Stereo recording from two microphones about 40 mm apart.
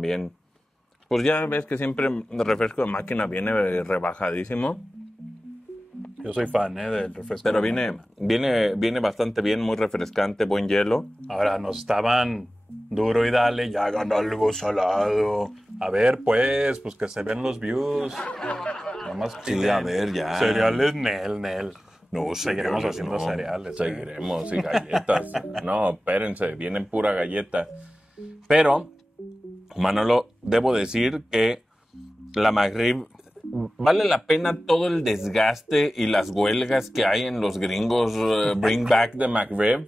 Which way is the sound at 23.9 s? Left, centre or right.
Right.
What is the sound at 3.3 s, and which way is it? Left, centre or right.
A man's voice, left.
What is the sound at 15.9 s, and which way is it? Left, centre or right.
Speech, right.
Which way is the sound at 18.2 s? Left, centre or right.
Left.